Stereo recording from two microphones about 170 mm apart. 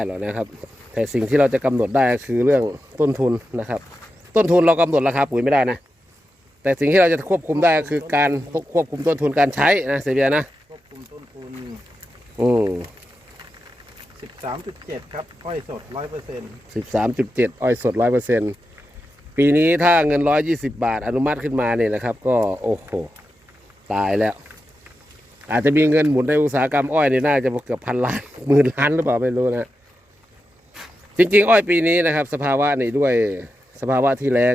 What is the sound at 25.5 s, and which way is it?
Speech, 15° right (ahead or behind).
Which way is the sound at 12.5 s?
15° right (ahead or behind).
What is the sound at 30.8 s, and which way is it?
Speech, 5° right (ahead or behind).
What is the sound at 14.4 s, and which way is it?
Speech, 30° right (ahead or behind).